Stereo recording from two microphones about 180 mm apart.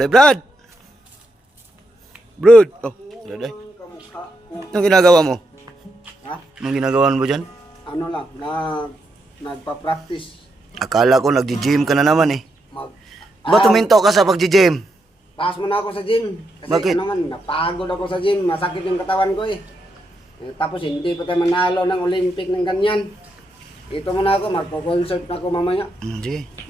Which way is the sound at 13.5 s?
Centre (ahead or behind).